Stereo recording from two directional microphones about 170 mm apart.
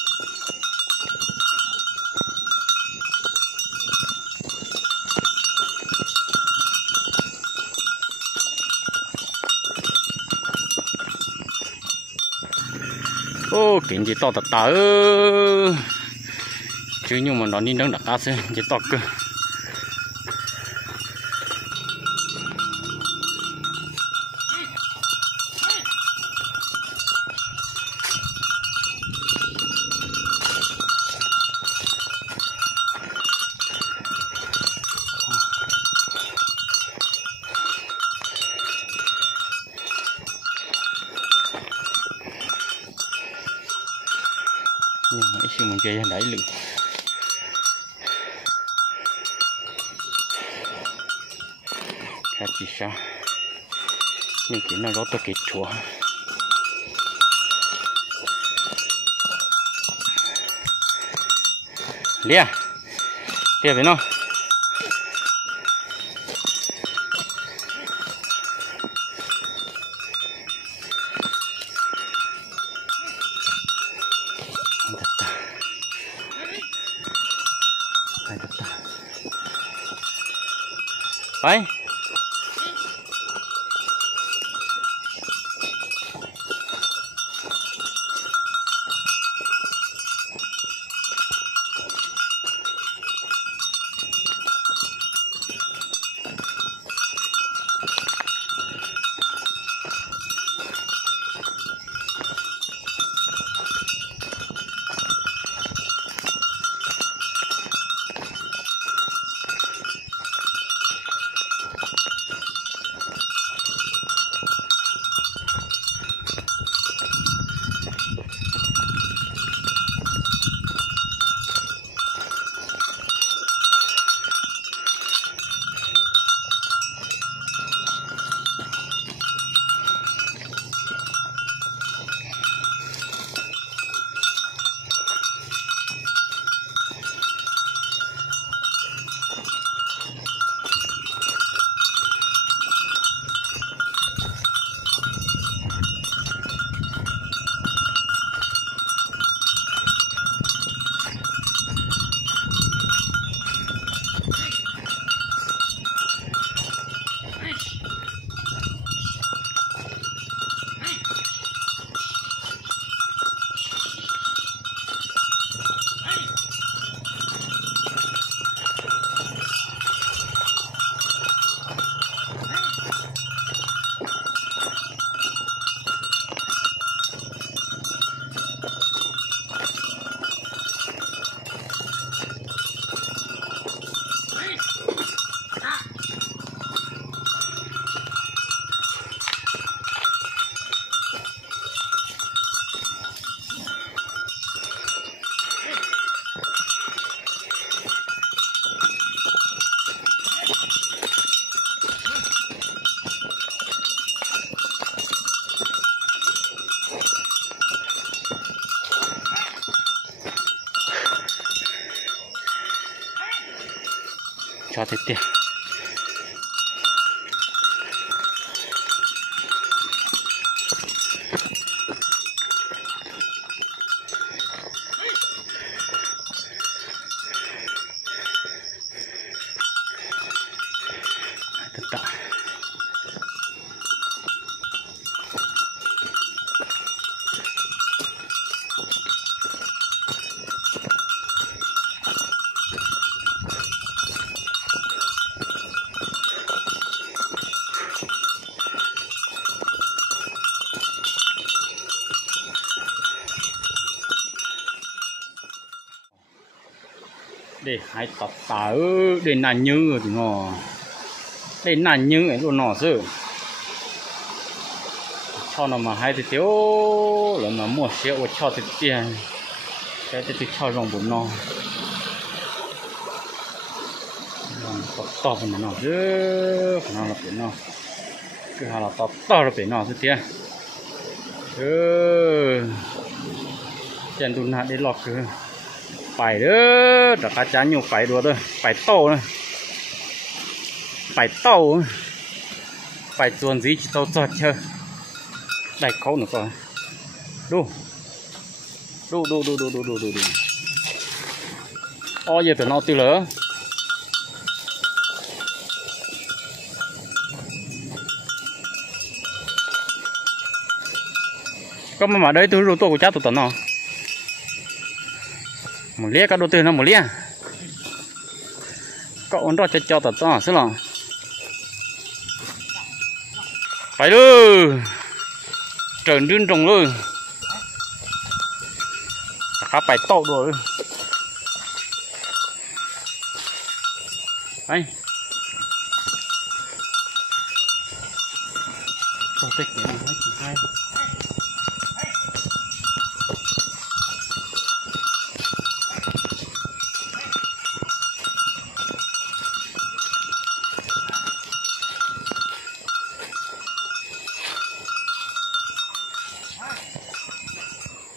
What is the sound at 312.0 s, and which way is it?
Speech, 15° left (ahead or behind).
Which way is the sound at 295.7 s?
10° left (ahead or behind).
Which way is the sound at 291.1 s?
15° left (ahead or behind).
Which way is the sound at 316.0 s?
15° left (ahead or behind).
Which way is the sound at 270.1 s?
5° left (ahead or behind).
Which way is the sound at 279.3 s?
5° left (ahead or behind).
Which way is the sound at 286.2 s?
20° left (ahead or behind).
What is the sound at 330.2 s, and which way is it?
Speech, 5° right (ahead or behind).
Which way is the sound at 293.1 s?
15° left (ahead or behind).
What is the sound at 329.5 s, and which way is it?
Speech, 10° left (ahead or behind).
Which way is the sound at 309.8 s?
15° left (ahead or behind).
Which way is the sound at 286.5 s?
20° left (ahead or behind).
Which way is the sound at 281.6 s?
5° left (ahead or behind).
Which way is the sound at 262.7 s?
5° left (ahead or behind).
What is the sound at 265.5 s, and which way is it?
Speech, centre (ahead or behind).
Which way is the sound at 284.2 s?
10° left (ahead or behind).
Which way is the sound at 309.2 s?
Centre (ahead or behind).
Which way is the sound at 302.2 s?
20° left (ahead or behind).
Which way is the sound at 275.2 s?
5° left (ahead or behind).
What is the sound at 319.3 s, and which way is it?
Speech, 15° left (ahead or behind).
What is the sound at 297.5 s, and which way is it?
Speech, 15° left (ahead or behind).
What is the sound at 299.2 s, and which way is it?
Speech, centre (ahead or behind).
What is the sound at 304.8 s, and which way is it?
Livestock, 5° right (ahead or behind).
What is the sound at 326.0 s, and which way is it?
Speech, 20° left (ahead or behind).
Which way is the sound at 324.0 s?
10° left (ahead or behind).